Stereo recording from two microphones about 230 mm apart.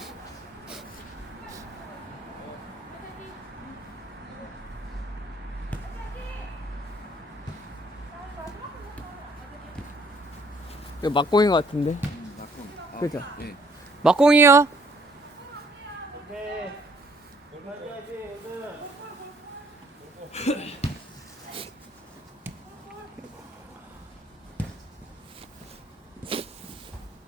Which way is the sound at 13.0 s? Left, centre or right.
Centre.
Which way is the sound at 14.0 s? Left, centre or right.
Centre.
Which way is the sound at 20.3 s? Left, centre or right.
Left.